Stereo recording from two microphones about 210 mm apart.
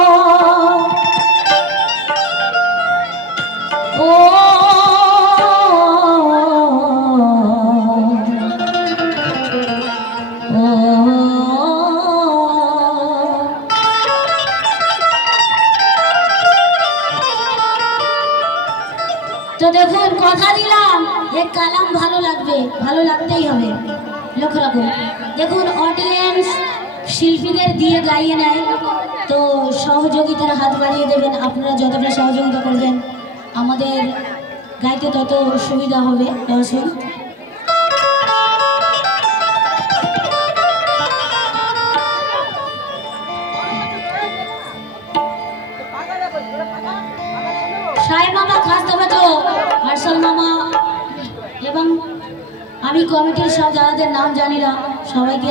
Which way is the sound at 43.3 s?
60° left (ahead or behind).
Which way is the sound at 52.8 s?
65° left (ahead or behind).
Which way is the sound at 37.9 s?
65° left (ahead or behind).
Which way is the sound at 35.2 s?
60° left (ahead or behind).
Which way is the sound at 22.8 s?
60° left (ahead or behind).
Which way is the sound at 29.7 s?
60° left (ahead or behind).